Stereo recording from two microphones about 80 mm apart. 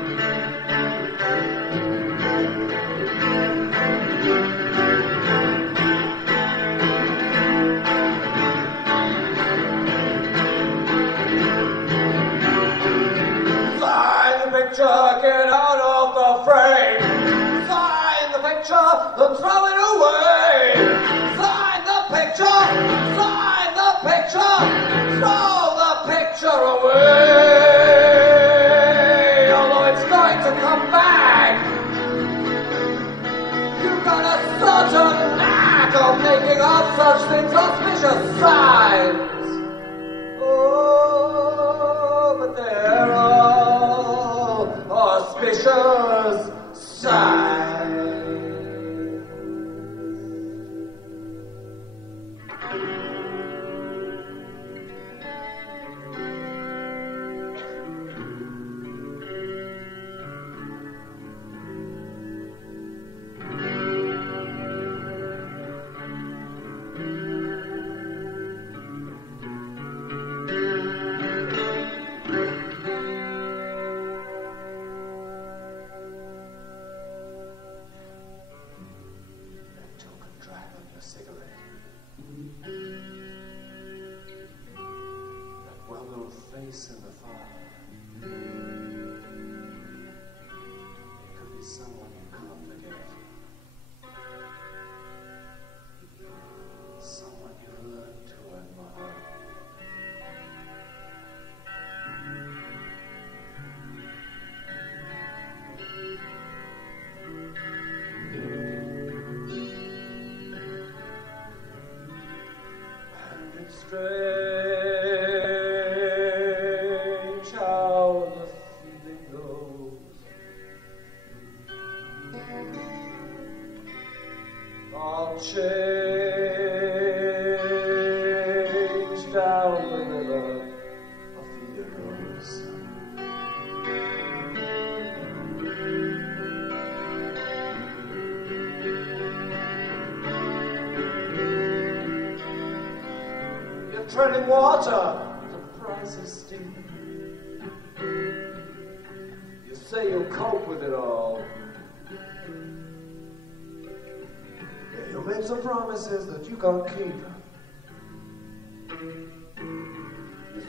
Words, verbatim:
Get out of the frame. Sign the picture, then throw it away. Sign the picture, sign the picture, throw the picture away. Although it's going to come back. You've got a certain knack of making up such things auspicious signs. Oh, but there are auspicious signs. Face in the fire. It could be someone you can't forget. Someone you learned to admire. And it's strange. Change down the river of the rose. You're treading water, the price is steep. You say you'll cope with it all. You made some promises that you can't keep. You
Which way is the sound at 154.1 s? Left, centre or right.
Right.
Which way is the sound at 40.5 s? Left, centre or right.
Right.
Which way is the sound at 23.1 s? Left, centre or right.
Right.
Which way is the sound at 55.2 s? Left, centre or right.
Right.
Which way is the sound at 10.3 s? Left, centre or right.
Right.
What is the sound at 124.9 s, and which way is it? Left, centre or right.
Music, right.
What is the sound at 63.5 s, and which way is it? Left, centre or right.
Music, right.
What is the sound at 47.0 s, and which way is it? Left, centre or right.
Music, right.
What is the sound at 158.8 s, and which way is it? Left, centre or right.
Music, right.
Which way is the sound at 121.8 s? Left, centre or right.
Right.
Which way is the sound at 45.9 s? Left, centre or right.
Right.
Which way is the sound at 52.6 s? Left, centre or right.
Right.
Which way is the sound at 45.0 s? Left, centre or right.
Right.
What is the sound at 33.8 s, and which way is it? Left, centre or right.
Music, right.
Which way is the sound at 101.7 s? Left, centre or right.
Right.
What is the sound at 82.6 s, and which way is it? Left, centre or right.
Music, right.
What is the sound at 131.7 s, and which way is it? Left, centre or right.
Music, right.